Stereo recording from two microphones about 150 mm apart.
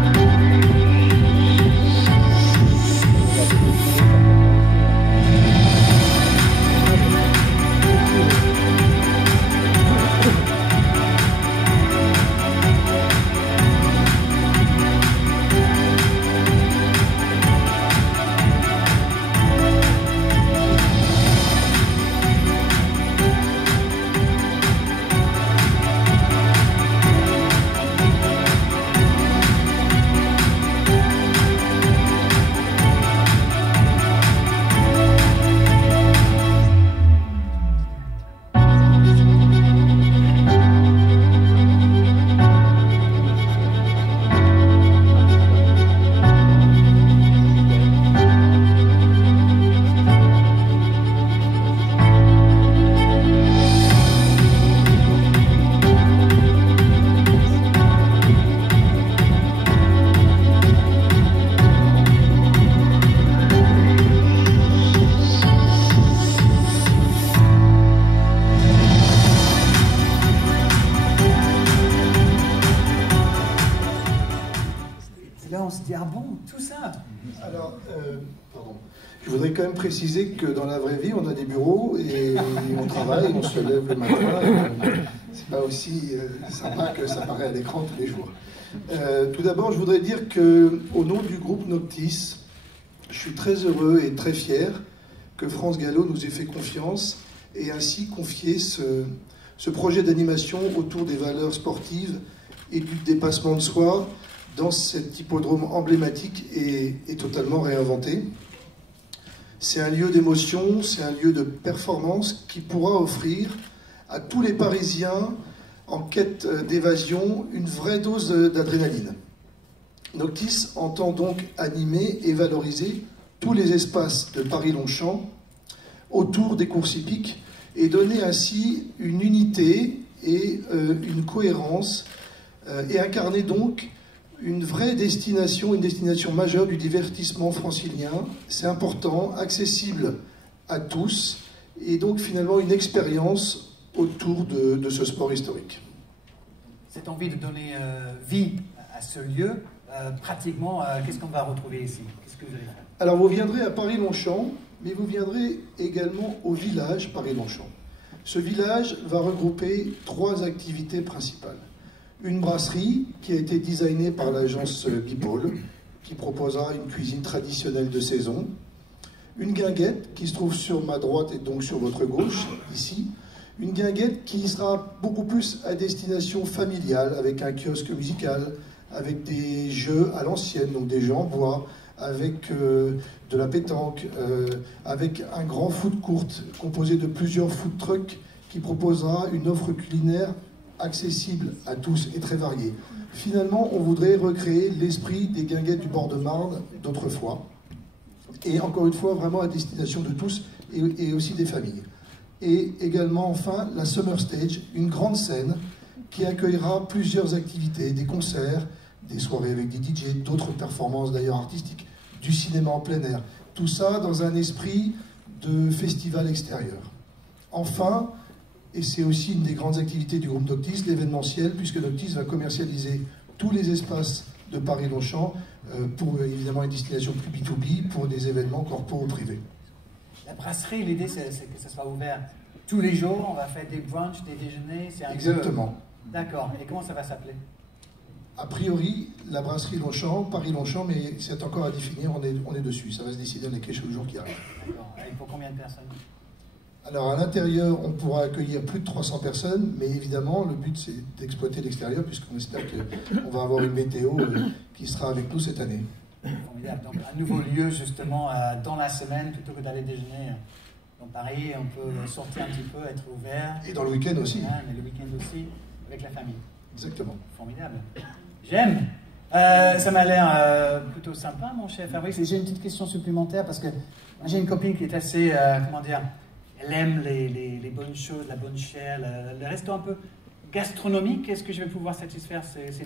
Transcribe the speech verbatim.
Là, on se dit, ah bon, tout ça. Alors, euh, pardon. Je voudrais quand même préciser que dans la vraie vie, on a des bureaux et on travaille, on se lève le matin. C'est pas aussi euh, sympa que ça paraît à l'écran tous les jours. Euh, tout d'abord, je voudrais dire qu'au nom du groupe Noctis, je suis très heureux et très fier que France Gallo nous ait fait confiance et ainsi confié ce, ce projet d'animation autour des valeurs sportives et du dépassement de soi dans cet hippodrome emblématique et, et totalement réinventé. C'est un lieu d'émotion, c'est un lieu de performance qui pourra offrir à tous les Parisiens en quête d'évasion une vraie dose d'adrénaline. Noctis entend donc animer et valoriser tous les espaces de Paris-Longchamp autour des courses hippiques et donner ainsi une unité et euh, une cohérence euh, et incarner donc une vraie destination, une destination majeure du divertissement francilien. C'est important, accessible à tous, et donc finalement une expérience autour de, de ce sport historique. Cette envie de donner euh, vie à ce lieu, euh, pratiquement, euh, qu'est-ce qu'on va retrouver ici? Qu'est-ce que vous allez faire? Alors vous viendrez à Paris-Longchamp, mais vous viendrez également au village Paris-Longchamp. Ce village va regrouper trois activités principales. Une brasserie qui a été designée par l'agence Bipole, qui proposera une cuisine traditionnelle de saison. Une guinguette qui se trouve sur ma droite et donc sur votre gauche, ici. Une guinguette qui sera beaucoup plus à destination familiale, avec un kiosque musical, avec des jeux à l'ancienne, donc des jeux en bois, avec euh, de la pétanque, euh, avec un grand food court composé de plusieurs food trucks qui proposera une offre culinaire accessible à tous et très varié. Finalement, on voudrait recréer l'esprit des guinguettes du bord de Marne d'autrefois. Et encore une fois, vraiment à destination de tous et, et aussi des familles. Et également, enfin, la Summer Stage, une grande scène qui accueillera plusieurs activités, des concerts, des soirées avec des D J, d'autres performances d'ailleurs artistiques, du cinéma en plein air. Tout ça dans un esprit de festival extérieur. Enfin, et c'est aussi une des grandes activités du groupe Noctis, l'événementiel, puisque Noctis va commercialiser tous les espaces de Paris-Longchamp euh, pour évidemment une destination plus B deux B, pour des événements corporaux privés. La brasserie, l'idée c'est que ça soit ouvert tous les jours, on va faire des brunchs, des déjeuners, c'est un Exactement. D'accord, et comment ça va s'appeler? A priori, la brasserie Longchamp, Paris-Longchamp, mais c'est encore à définir, on est, on est dessus, ça va se décider dans les jours qui arrivent. D'accord, et pour combien de personnes? Alors à l'intérieur, on pourra accueillir plus de trois cents personnes, mais évidemment, le but c'est d'exploiter l'extérieur, puisqu'on espère qu'on va avoir une météo euh, qui sera avec nous cette année. Formidable. Donc un nouveau lieu justement euh, dans la semaine, plutôt que d'aller déjeuner dans Paris, on peut sortir un petit peu, être ouvert. Et dans le week-end aussi. Et le week-end aussi, avec la famille. Exactement. Formidable. J'aime. Euh, ça m'a l'air euh, plutôt sympa, mon cher Fabrice. J'ai une petite question supplémentaire, parce que j'ai une copine qui est assez, euh, comment dire, elle aime les, les, les bonnes choses, la bonne chair, le, le resto un peu gastronomique. Est-ce que je vais pouvoir satisfaire ces, ces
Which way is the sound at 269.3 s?
30° left (ahead or behind).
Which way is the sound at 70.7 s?
25° left (ahead or behind).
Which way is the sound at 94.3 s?
30° left (ahead or behind).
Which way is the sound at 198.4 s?
30° left (ahead or behind).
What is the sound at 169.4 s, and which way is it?
A man's voice, 30° left (ahead or behind).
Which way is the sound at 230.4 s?
30° left (ahead or behind).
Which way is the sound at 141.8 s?
25° left (ahead or behind).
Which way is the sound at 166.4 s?
30° left (ahead or behind).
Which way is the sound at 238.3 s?
30° left (ahead or behind).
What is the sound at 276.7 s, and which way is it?
Speech, 45° left (ahead or behind).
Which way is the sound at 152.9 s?
45° left (ahead or behind).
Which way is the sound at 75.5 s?
20° left (ahead or behind).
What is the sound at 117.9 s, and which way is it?
A man's voice, 25° left (ahead or behind).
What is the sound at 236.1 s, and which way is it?
A man's voice, 30° left (ahead or behind).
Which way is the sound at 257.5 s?
30° left (ahead or behind).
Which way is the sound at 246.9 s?
30° left (ahead or behind).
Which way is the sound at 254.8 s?
30° left (ahead or behind).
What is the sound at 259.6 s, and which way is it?
Speech, 30° left (ahead or behind).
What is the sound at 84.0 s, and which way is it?
Chuckle, 85° right.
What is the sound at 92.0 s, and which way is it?
Speech, 25° left (ahead or behind).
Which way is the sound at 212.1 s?
30° left (ahead or behind).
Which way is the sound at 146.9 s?
25° left (ahead or behind).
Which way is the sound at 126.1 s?
30° left (ahead or behind).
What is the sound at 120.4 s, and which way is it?
A man's voice, 30° left (ahead or behind).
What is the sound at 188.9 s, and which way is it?
A man's voice, 30° left (ahead or behind).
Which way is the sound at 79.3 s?
25° left (ahead or behind).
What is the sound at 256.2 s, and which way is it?
A man's voice, 60° right (ahead or behind).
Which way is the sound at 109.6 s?
25° left (ahead or behind).